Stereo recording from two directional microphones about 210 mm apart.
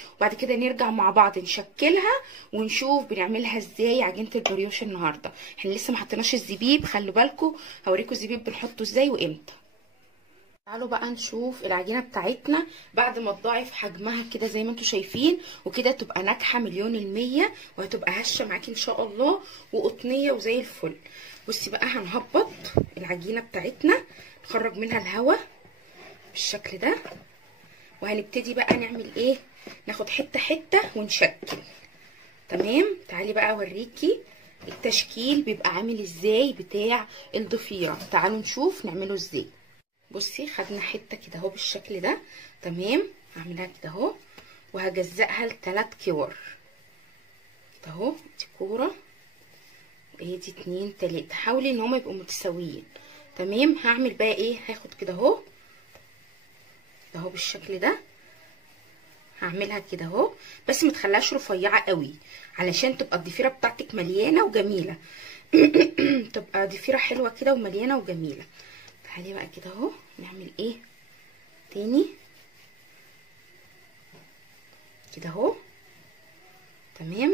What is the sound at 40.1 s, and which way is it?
Speech, 30° right (ahead or behind).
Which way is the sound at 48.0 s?
40° right (ahead or behind).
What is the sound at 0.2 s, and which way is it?
A woman's voice, 40° right (ahead or behind).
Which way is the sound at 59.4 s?
50° right (ahead or behind).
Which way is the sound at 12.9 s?
35° right (ahead or behind).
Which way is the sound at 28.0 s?
45° right (ahead or behind).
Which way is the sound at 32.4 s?
40° right (ahead or behind).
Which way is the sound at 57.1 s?
45° right (ahead or behind).